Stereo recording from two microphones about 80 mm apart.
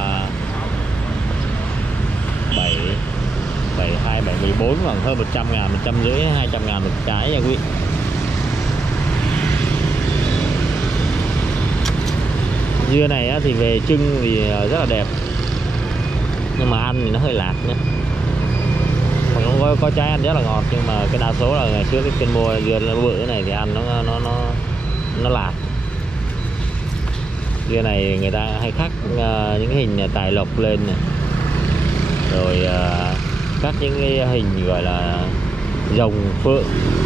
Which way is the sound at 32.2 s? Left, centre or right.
Left.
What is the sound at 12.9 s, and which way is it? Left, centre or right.
Speech, left.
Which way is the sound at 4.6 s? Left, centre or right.
Left.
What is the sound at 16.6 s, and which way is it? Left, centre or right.
Speech, left.